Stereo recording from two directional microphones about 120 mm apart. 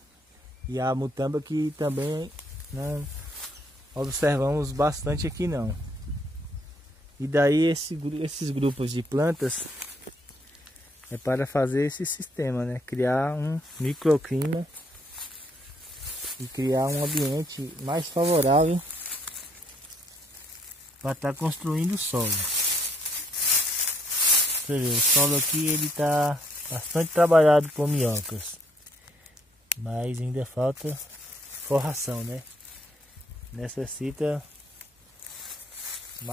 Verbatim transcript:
E a mutamba que também não observamos bastante aqui não. E daí esse, esses grupos de plantas é para fazer esse sistema, né? Criar um microclima e criar um ambiente mais favorável para estar construindo o solo. Você vê, o solo aqui ele está bastante trabalhado por minhocas, mas ainda falta forração, né? Necessita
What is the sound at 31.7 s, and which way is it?
Speech, 20° right (ahead or behind).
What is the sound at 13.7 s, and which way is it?
Speech, centre (ahead or behind).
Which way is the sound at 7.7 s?
50° right (ahead or behind).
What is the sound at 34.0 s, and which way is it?
Speech, 10° right (ahead or behind).